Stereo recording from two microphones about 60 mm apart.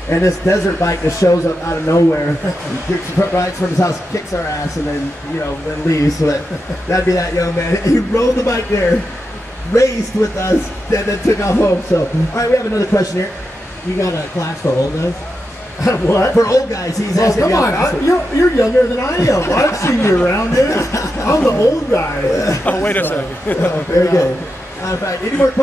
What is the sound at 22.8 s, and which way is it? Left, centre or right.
A man's voice, left.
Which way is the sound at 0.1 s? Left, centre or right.
Left.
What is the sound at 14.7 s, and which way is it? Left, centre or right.
Speech, left.